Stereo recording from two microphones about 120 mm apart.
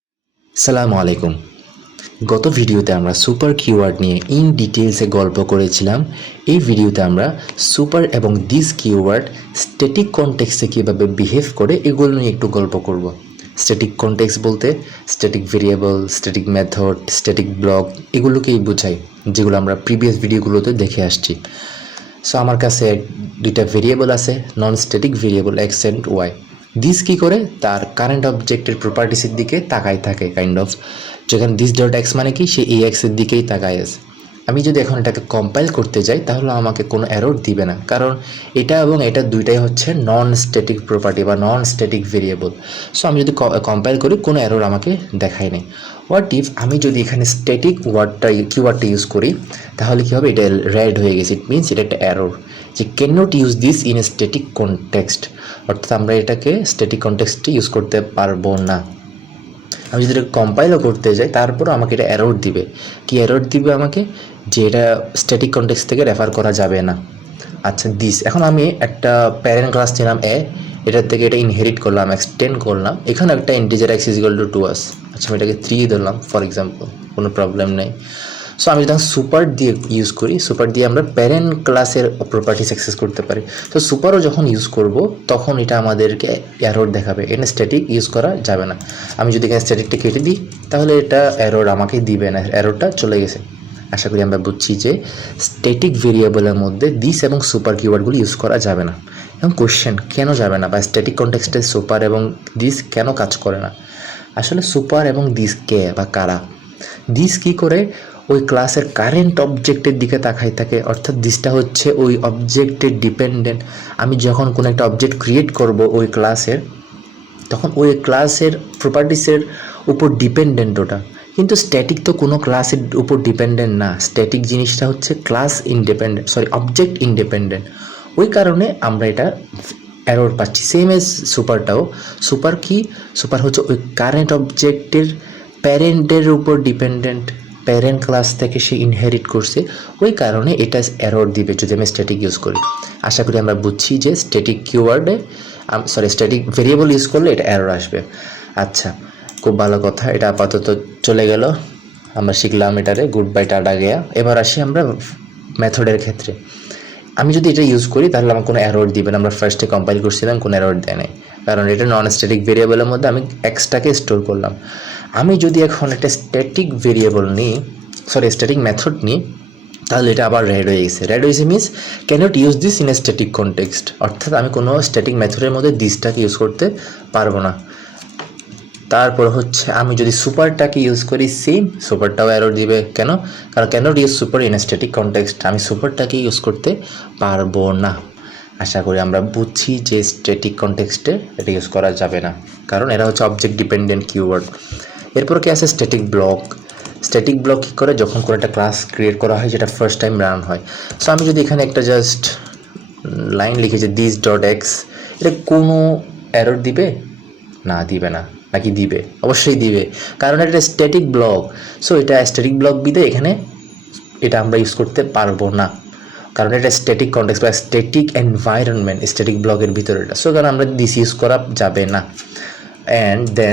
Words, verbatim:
আসসালামু আলাইকুম। গত ভিডিওতে আমরা সুপার কিওয়ার্ড নিয়ে ইন ডিটেইলসে গল্প করেছিলাম। এই ভিডিওতে আমরা সুপার এবং দিস কিওয়ার্ড স্ট্যাটিক কনটেক্সটে কীভাবে বিহেভ করে এগুলো নিয়ে একটু গল্প করব। স্ট্যাটিক কনটেক্সট বলতে static variable, static method, static block এগুলোকেই বোঝায়, যেগুলো আমরা প্রিভিয়াস ভিডিওগুলোতে দেখে আসছি। সো আমার কাছে দুইটা ভেরিয়েবল আছে, non static variable x and Y. This কী করে, তার কারেন্ট অবজেক্টের প্রপার্টিসের দিকে তাকায় থাকে কাইন্ড অফ, যেখানে দিস ডট এক্স মানে কি, সে এই এক্সের দিকেই তাকায় আছে। আমি যদি এখন এটাকে কম্পাইল করতে যাই তাহলে আমাকে কোনো এরর দিবে না, কারণ এটা এবং এটা দুইটাই হচ্ছে নন স্ট্যাটিক প্রপার্টি বা নন স্ট্যাটিক ভেরিয়েবল। সো আমি যদি কম্পাইল করি কোনো এরর আমাকে দেখায় নেই। হোয়াট ইফ আমি যদি এখানে স্ট্যাটিক ওয়ার্ডটা কিওয়ার্ডটা ইউজ করি তাহলে কী হবে, এটা রেড হয়ে গেছে, ইট মিনস এটা একটা এরর যে can not use this in a static context, অর্থাৎ আমরা এটাকে স্ট্যাটিক কনটেক্সটে ইউজ করতে পারবো না। আমি যদি এটা কম্পাইলও করতে যাই তারপরও আমাকে এটা এরর দিবে। কি এরর দিবে আমাকে, যে এটা স্ট্যাটিক কনটেক্সট থেকে রেফার করা যাবে না। আচ্ছা দিস, এখন আমি একটা প্যারেন্ট ক্লাস নিলাম এ, এটার থেকে এটা ইনহেরিট করলাম, এক্সটেন্ড করলাম, এখানে একটা integer x is equal to to us. আচ্ছা আমি এটাকে থ্রি ধরলাম ফর এক্সাম্পল, কোনো প্রবলেম নেই। সো আমি যদি সুপার দিয়ে ইউজ করি, সুপার দিয়ে আমরা প্যারেন্ট ক্লাসের প্রপার্টিস অ্যাক্সেস করতে পারি। তো সুপারও যখন ইউজ করব তখন এটা আমাদেরকে এরর দেখাবে, এখানে স্ট্যাটিক ইউজ করা যাবে না। আমি যদি এখানে স্ট্যাটিকটা কেটে দিই তাহলে এটা এরর আমাকে দিবে না, এররটা চলে গেছে। আশা করি আমরা বুঝছি যে স্ট্যাটিক ভেরিয়েবলের মধ্যে দিস এবং সুপার কিওয়ার্ডগুলো ইউজ করা যাবে না। এবং কোশ্চেন, কেন যাবে না, বা স্ট্যাটিক কনটেক্সটে সুপার এবং দিস কেন কাজ করে না? আসলে সুপার এবং দিস কে বা কারা? দিস কী করে, ওই ক্লাসের কারেন্ট অবজেক্টের দিকে তাকাই থাকে, অর্থাৎ দিসটা হচ্ছে ওই অবজেক্টের ডিপেন্ডেন্ট। আমি যখন কোনো একটা অবজেক্ট ক্রিয়েট করব ওই ক্লাসের, তখন ওই ক্লাসের প্রপার্টিসের উপর ডিপেন্ডেন্ট ওটা। কিন্তু স্ট্যাটিক তো কোনো ক্লাসের উপর ডিপেন্ডেন্ট না, স্ট্যাটিক জিনিসটা হচ্ছে class independent, sorry object independent. ওই কারণে আমরা এটা এরর পাচ্ছি। Same age সুপারটাও, super key, super হচ্ছে ওই কারেন্ট অবজেক্টের প্যারেন্টের উপর ডিপেন্ডেন্ট, প্যারেন্ট ক্লাস থেকে সে ইনহেরিট করছে, ওই কারণে এটা এরর দিবে যদি আমি স্ট্যাটিক ইউজ করি। আশা করি আমরা বুঝছি যে static কিওয়ার্ডে sorry static variable use করলে এটা এরর আসবে। আচ্ছা খুব ভালো কথা, এটা আপাতত চলে গেল, আমরা শিখলাম এটারে, গুড বাই টাটা গেয়া। এবার আসি আমরা মেথডের ক্ষেত্রে। আমি যদি এটা ইউজ করি তাহলে আমার কোনো এরর দিবে না, আমরা ফার্স্টে কম্পাইল করছিলাম কোনো এরর দেয় নাই, কারণ এটা নন স্ট্যাটিক ভেরিয়েবলের মধ্যে আমি এক্সটাকে স্টোর করলাম। আমি যদি এখন একটা স্ট্যাটিক ভেরিয়েবল নিই, সরি স্ট্যাটিক মেথড নিই, তাহলে এটা আবার রেড হয়ে গেছে। রেড হয়েছে means cannot use this in a static context, অর্থাৎ আমি কোনো স্ট্যাটিক মেথডের মধ্যে দিসটাকে ইউজ করতে পারবো না। তারপর হচ্ছে আমি যদি সুপারটাকে ইউজ করি, সেম সুপারটাও এরর দিবে। কেন? কারণ cannot use super in a static context, আমি সুপারটাকে ইউজ করতে পারবো না। আশা করি আমরা বুঝছি যে স্ট্যাটিক কনটেক্সটে এটা ইউজ করা যাবে না, কারণ এরা হচ্ছে অবজেক্ট ডিপেন্ডেন্ট কিওয়ার্ড। এরপর কি আছে স্ট্যাটিক ব্লক। স্ট্যাটিক ব্লক কী করে, যখন কোনো একটা ক্লাস ক্রিয়েট করা হয় যেটা ফার্স্ট টাইম রান হয়। সো আমি যদি এখানে একটা জাস্ট লাইন লিখেছি দিস ডট এক্স, এটা কোনো এরর দিবে না? দিবে না। নাকি দিবে? অবশ্যই দিবে, কারণ এটা স্ট্যাটিক ব্লক। সো এটা স্ট্যাটিক ব্লক বিদে এখানে এটা আমরা ইউজ করতে পারবো না, কারণ এটা স্ট্যাটিক কনটেক্সট বা স্ট্যাটিক এনভায়রনমেন্ট, স্ট্যাটিক ব্লকের ভিতরে এটা। সো কারণ আমরা দিস ইউজ করা যাবে না। And then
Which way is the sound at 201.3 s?
35° right (ahead or behind).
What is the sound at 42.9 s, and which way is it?
Speech, 45° right (ahead or behind).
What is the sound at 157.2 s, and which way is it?
Speech, 30° right (ahead or behind).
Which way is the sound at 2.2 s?
30° right (ahead or behind).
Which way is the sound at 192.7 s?
20° right (ahead or behind).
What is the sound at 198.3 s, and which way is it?
Speech, 25° right (ahead or behind).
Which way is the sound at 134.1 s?
30° right (ahead or behind).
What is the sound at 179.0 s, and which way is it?
Speech, 30° right (ahead or behind).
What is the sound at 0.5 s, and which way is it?
Speech, 35° right (ahead or behind).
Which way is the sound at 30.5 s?
45° right (ahead or behind).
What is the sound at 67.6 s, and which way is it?
Speech, 30° right (ahead or behind).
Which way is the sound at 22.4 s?
30° right (ahead or behind).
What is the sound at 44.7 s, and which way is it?
Speech, 40° right (ahead or behind).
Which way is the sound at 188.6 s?
25° right (ahead or behind).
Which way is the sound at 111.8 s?
30° right (ahead or behind).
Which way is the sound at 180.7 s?
20° right (ahead or behind).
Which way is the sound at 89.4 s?
30° right (ahead or behind).